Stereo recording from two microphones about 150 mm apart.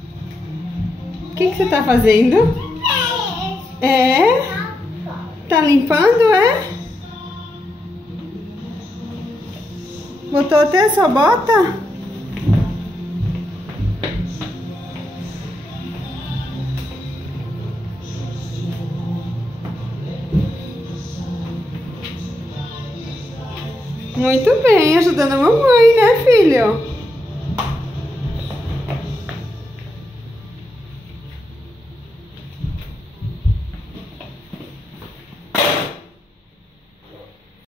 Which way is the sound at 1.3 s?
20° right (ahead or behind).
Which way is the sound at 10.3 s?
35° right (ahead or behind).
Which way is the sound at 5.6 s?
25° right (ahead or behind).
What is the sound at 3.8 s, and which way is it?
A woman's voice, 20° right (ahead or behind).